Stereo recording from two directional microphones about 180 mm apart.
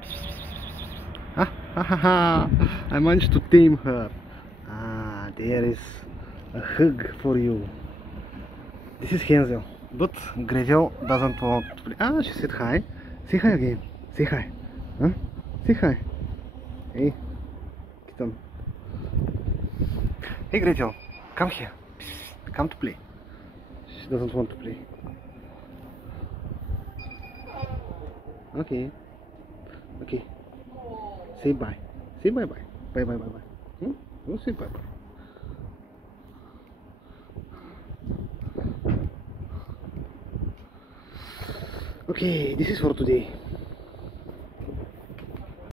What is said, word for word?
I managed to tame her. Ah, there is a hug for you. This is Hansel, but Gretel doesn't want to play. Ah, she said hi. Say hi again. Say hi. Huh? Say hi. Hey, kitten. Hey Gretel, come here. Come to play. She doesn't want to play. Okay. Okay. Say bye. Say bye bye. Bye bye bye bye. Hmm? Don't say bye bye. Okay, this is for today.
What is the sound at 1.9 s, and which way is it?
Speech, 20° left (ahead or behind).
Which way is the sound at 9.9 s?
45° left (ahead or behind).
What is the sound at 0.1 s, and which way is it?
Chirp, 10° left (ahead or behind).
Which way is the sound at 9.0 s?
30° left (ahead or behind).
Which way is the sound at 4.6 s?
20° left (ahead or behind).